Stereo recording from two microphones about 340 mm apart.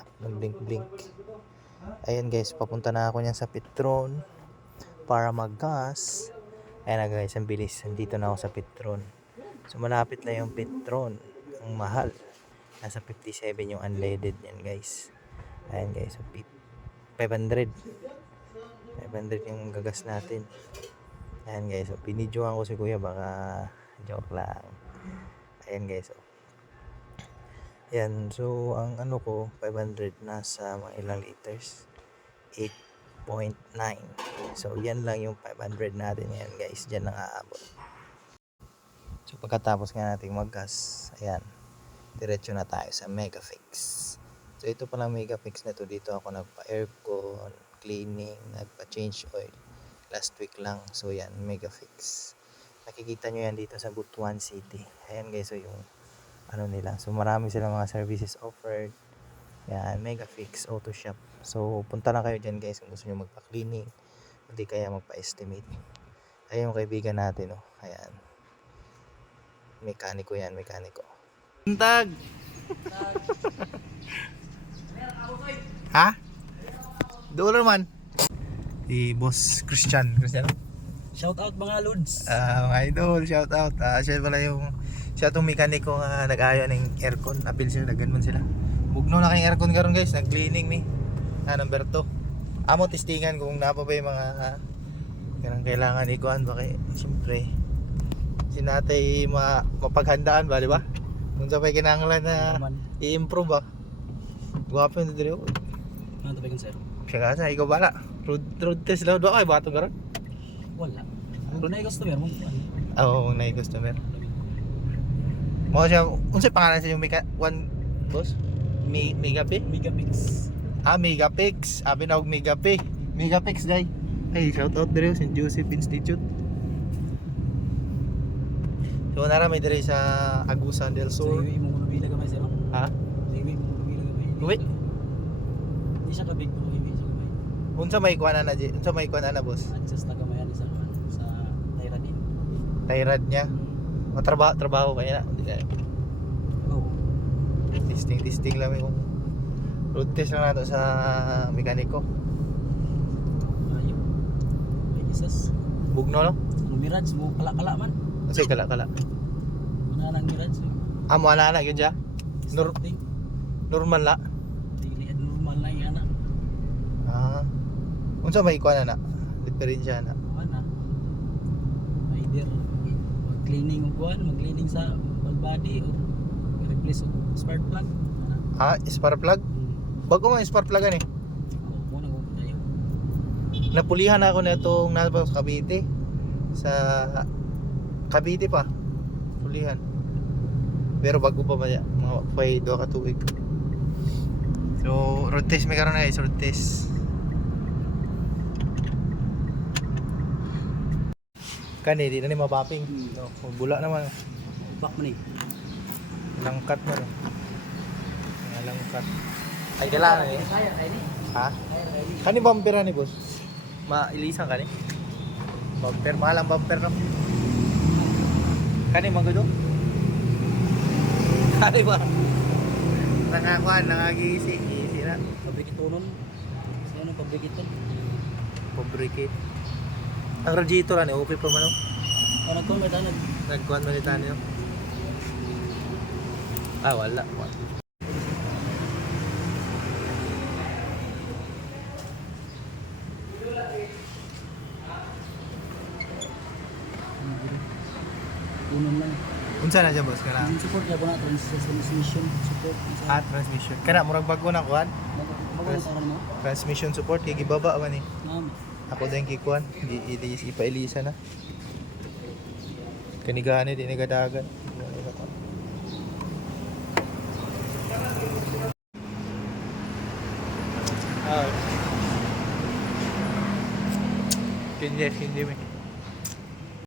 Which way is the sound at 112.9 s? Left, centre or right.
Right.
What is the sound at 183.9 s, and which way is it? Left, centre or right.
Speech, centre.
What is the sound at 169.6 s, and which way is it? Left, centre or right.
Speech, centre.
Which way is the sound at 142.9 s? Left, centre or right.
Centre.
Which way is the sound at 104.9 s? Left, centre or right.
Centre.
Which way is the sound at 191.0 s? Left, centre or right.
Centre.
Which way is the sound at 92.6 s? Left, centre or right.
Centre.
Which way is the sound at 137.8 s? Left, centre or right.
Centre.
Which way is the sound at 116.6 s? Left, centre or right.
Centre.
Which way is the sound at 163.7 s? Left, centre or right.
Centre.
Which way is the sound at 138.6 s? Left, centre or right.
Centre.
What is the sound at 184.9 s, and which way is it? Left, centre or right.
Speech, centre.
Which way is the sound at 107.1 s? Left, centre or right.
Centre.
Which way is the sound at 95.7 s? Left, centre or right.
Centre.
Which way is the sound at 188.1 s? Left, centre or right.
Centre.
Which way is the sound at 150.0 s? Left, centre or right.
Centre.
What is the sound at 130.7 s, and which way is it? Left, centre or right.
Speech, centre.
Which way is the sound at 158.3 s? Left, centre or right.
Centre.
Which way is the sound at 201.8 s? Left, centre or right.
Centre.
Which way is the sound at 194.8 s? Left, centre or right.
Centre.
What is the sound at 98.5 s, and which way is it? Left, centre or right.
Speech, centre.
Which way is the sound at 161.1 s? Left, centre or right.
Centre.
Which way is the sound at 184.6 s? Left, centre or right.
Centre.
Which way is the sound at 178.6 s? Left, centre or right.
Centre.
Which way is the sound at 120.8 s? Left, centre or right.
Centre.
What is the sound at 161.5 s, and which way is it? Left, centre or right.
Speech, centre.